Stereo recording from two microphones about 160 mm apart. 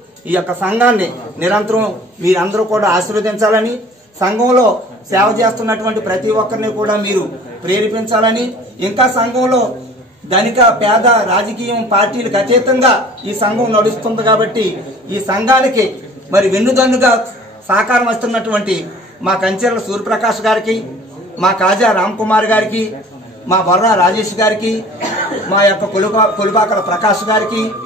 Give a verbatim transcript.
ఈ యొక్క సంఘాన్ని నిరంతరం మీరందరూ కూడా ఆశీర్వదించాలని, సంఘంలో సేవ చేస్తున్నటువంటి ప్రతి ఒక్కరిని కూడా మీరు ప్రేరేపించాలని, ఇంకా సంఘంలో ధనిక పేద రాజకీయం పార్టీలకు అతీతంగా ఈ సంఘం నడుస్తుంది కాబట్టి ఈ సంఘానికి మరి వెన్నుదన్నుగా సహకారం వస్తున్నటువంటి మా కంచెర్ల సూర్యప్రకాష్ గారికి, మా కాజా రామ్ కుమార్ గారికి, మా బొర్రా రాజేష్ గారికి, మా యొక్క కొలుపా కొలుపాకల ప్రకాష్ గారికి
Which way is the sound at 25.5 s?
25° left (ahead or behind).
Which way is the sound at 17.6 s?
10° right (ahead or behind).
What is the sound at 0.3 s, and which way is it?
A man's voice, 10° right (ahead or behind).